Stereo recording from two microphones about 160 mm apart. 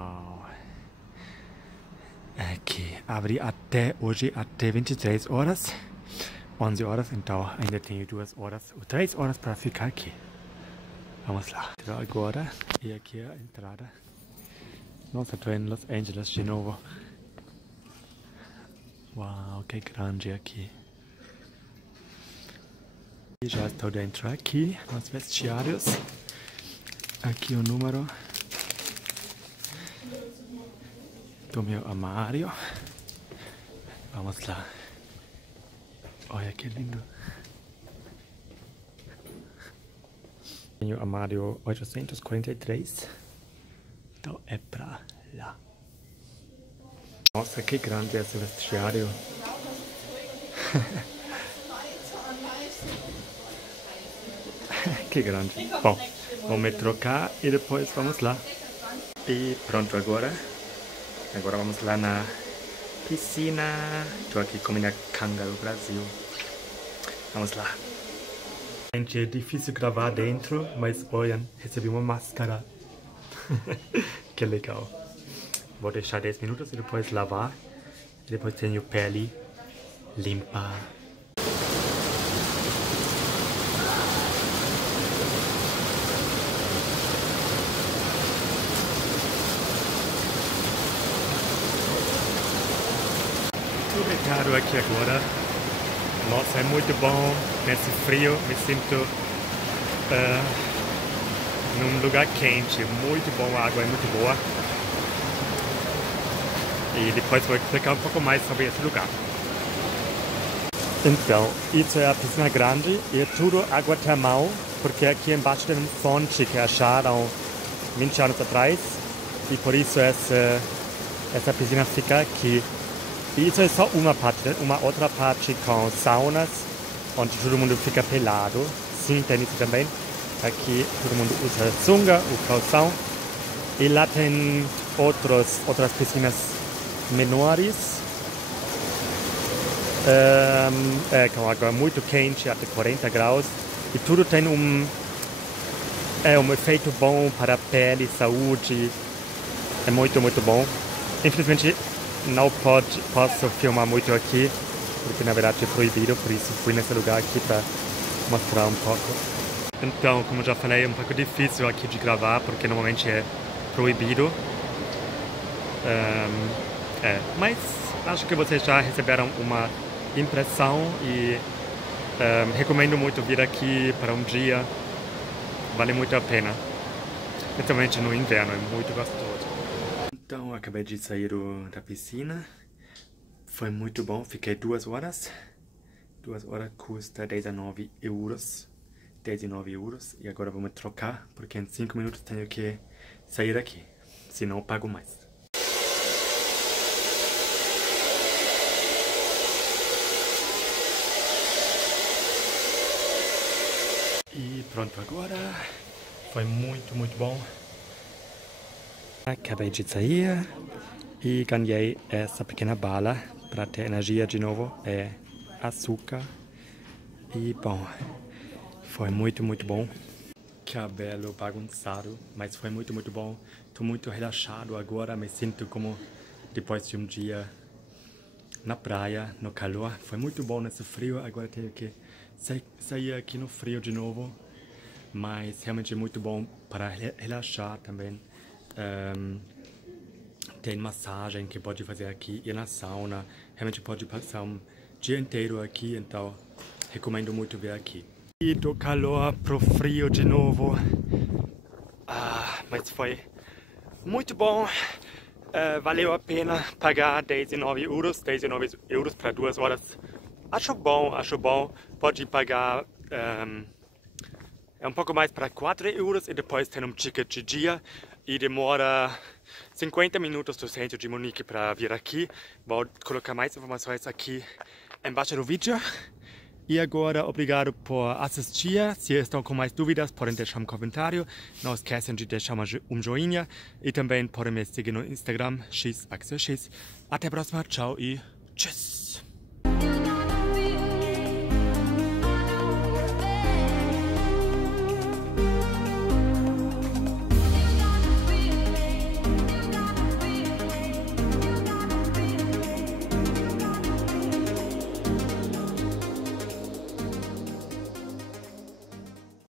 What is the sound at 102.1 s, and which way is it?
Speech, 5° right (ahead or behind).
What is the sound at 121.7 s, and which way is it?
Speech, 15° right (ahead or behind).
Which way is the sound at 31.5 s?
Centre (ahead or behind).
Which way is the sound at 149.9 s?
10° right (ahead or behind).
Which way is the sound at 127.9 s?
15° right (ahead or behind).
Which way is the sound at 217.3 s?
10° right (ahead or behind).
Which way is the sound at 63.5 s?
5° left (ahead or behind).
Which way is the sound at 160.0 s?
Centre (ahead or behind).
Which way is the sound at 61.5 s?
5° left (ahead or behind).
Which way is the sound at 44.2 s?
5° right (ahead or behind).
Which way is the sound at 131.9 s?
15° right (ahead or behind).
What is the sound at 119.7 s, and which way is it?
Speech, 20° right (ahead or behind).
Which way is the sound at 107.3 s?
Centre (ahead or behind).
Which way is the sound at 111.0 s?
20° right (ahead or behind).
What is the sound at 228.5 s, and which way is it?
Speech, 5° right (ahead or behind).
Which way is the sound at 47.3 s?
5° right (ahead or behind).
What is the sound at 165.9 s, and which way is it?
Speech, 5° right (ahead or behind).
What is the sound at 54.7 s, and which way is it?
Speech, 10° right (ahead or behind).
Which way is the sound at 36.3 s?
5° right (ahead or behind).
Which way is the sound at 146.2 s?
15° right (ahead or behind).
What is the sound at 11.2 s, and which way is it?
Speech, centre (ahead or behind).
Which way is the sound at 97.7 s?
5° right (ahead or behind).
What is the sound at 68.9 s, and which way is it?
Speech, 5° right (ahead or behind).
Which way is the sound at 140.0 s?
20° right (ahead or behind).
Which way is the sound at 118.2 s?
20° right (ahead or behind).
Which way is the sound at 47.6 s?
5° right (ahead or behind).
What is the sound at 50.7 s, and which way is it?
Speech, 10° right (ahead or behind).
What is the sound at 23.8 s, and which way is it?
Speech, centre (ahead or behind).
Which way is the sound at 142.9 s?
10° right (ahead or behind).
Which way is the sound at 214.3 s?
5° right (ahead or behind).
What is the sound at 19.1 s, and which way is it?
Speech, 5° right (ahead or behind).